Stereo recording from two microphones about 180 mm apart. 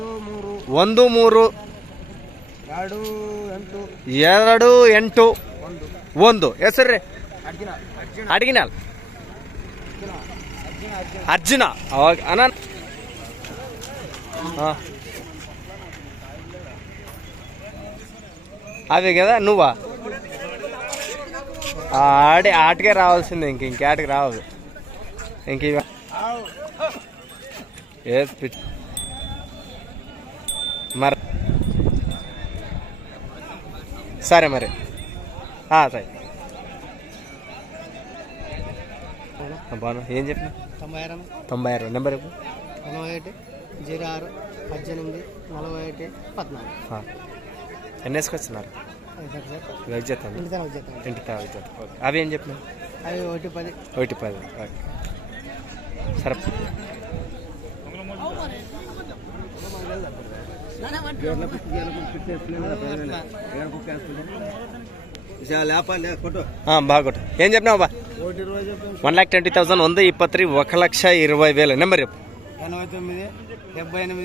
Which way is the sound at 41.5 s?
25° left (ahead or behind).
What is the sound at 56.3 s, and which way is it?
Speech, 5° right (ahead or behind).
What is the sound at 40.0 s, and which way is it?
A man's voice, centre (ahead or behind).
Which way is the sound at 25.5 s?
5° right (ahead or behind).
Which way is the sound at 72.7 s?
45° left (ahead or behind).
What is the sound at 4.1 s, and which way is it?
Speech, 10° left (ahead or behind).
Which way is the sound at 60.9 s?
75° left (ahead or behind).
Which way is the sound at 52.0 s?
5° right (ahead or behind).